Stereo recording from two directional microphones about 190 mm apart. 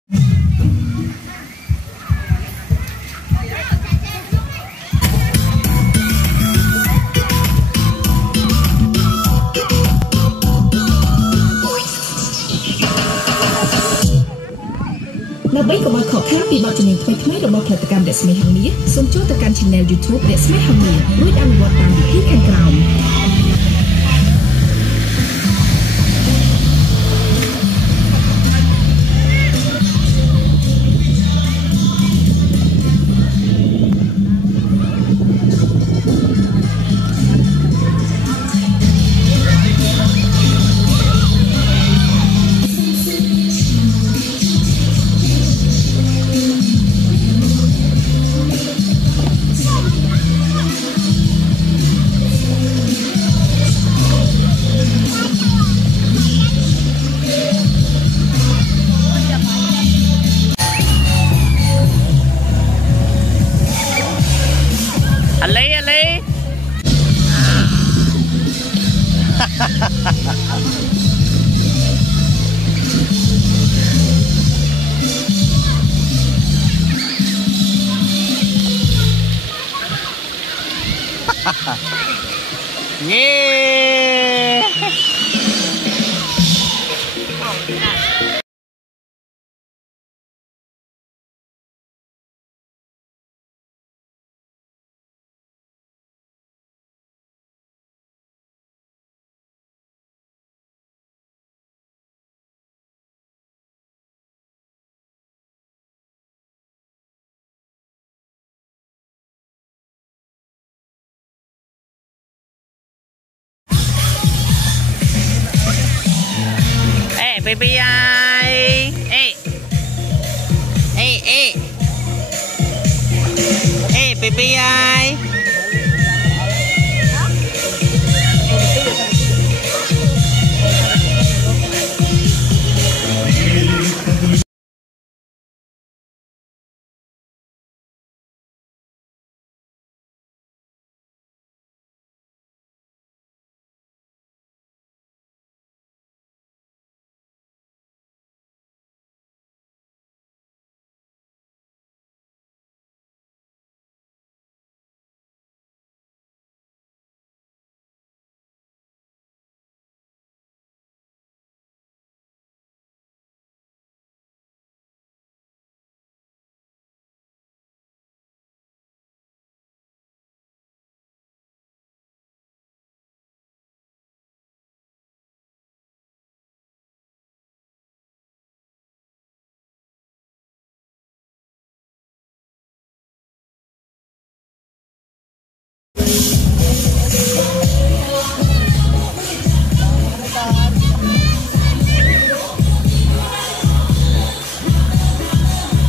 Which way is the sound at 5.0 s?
65° left (ahead or behind).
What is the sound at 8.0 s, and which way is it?
Music, 40° left (ahead or behind).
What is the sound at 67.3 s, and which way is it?
Music, centre (ahead or behind).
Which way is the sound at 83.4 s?
5° left (ahead or behind).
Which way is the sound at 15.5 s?
35° left (ahead or behind).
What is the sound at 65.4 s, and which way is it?
Music, 5° left (ahead or behind).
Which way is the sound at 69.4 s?
10° left (ahead or behind).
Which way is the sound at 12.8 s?
25° left (ahead or behind).